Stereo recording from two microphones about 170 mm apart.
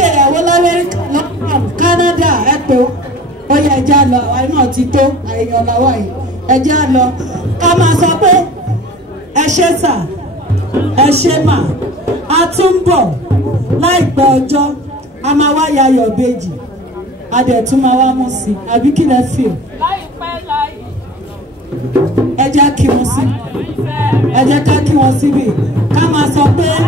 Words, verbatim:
ìyàwó l'Amẹ́ríkà London Canada ẹ pé ó yẹ ẹja lọ àì náà ti tó àìyàn làwọ̀ yìí ẹja lọ ká máa sọ pé ẹ ṣé sà ẹ ṣé mà á tún bọ̀ láìpẹ́ ọjọ́ a máa wá yayọ̀ bèjì a dẹ̀ tún máa wá mú sí àbí kí lẹ fi o ẹ jẹ́ kí wọ́n sí ẹ jẹ́ ká kí wọ́n síbi ká máa sọ pé.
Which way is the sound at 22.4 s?
45° right (ahead or behind).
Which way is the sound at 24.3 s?
45° right (ahead or behind).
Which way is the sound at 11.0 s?
40° right (ahead or behind).